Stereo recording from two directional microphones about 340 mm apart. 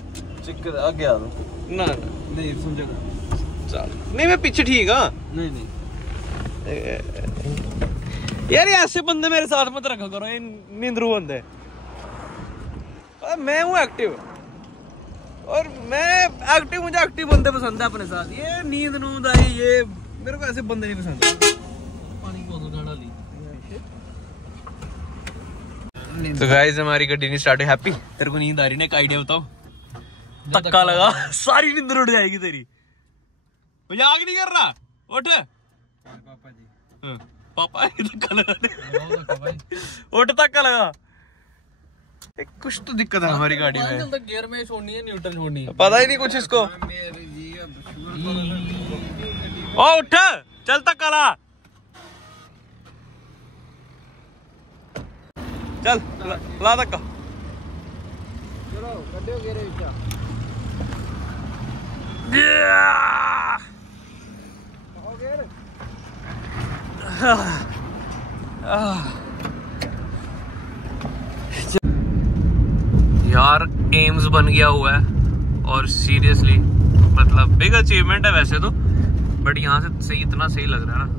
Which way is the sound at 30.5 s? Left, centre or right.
Centre.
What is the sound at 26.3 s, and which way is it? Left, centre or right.
A man's voice, centre.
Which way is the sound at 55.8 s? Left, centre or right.
Centre.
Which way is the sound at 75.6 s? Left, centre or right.
Centre.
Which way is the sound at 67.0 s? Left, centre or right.
Centre.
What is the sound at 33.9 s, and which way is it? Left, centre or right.
A man's voice, centre.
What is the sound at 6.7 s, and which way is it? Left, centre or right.
Speech, centre.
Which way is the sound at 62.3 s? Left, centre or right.
Centre.